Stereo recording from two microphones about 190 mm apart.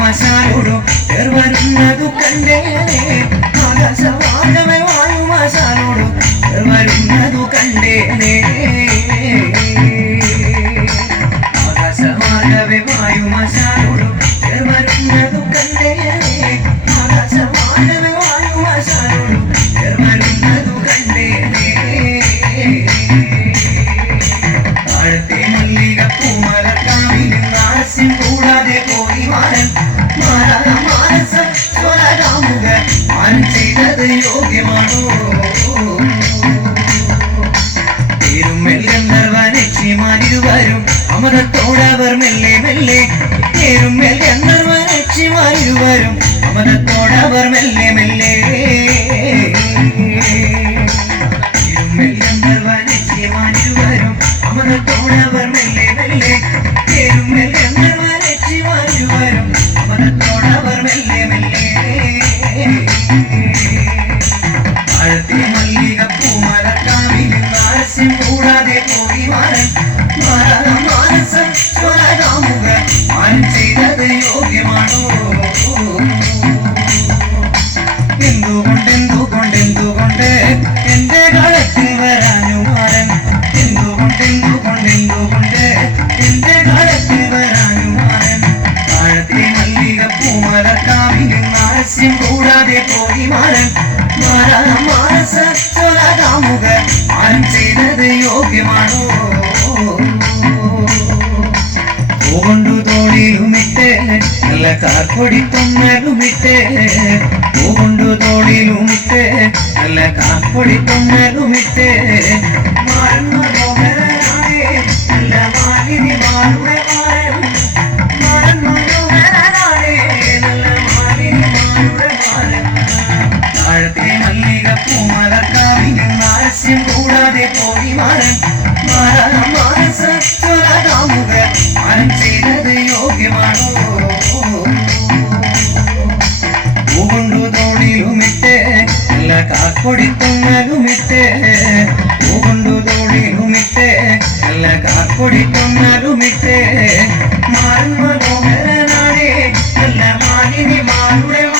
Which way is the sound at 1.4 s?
40° right (ahead or behind).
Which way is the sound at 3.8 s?
40° right (ahead or behind).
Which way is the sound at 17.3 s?
40° right (ahead or behind).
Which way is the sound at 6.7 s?
45° right (ahead or behind).